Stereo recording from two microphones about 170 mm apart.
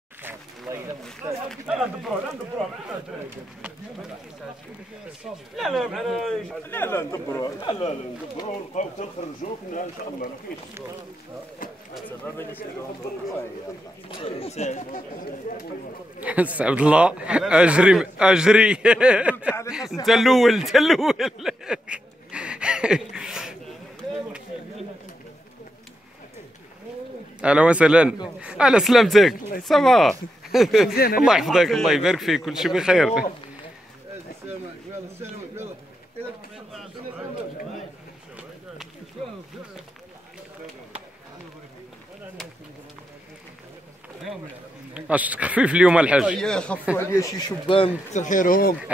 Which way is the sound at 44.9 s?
10° right (ahead or behind).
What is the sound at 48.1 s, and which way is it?
Speech, 50° left (ahead or behind).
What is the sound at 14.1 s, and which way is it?
Speech, 35° left (ahead or behind).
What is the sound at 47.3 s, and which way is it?
Speech, 30° left (ahead or behind).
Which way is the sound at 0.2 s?
15° right (ahead or behind).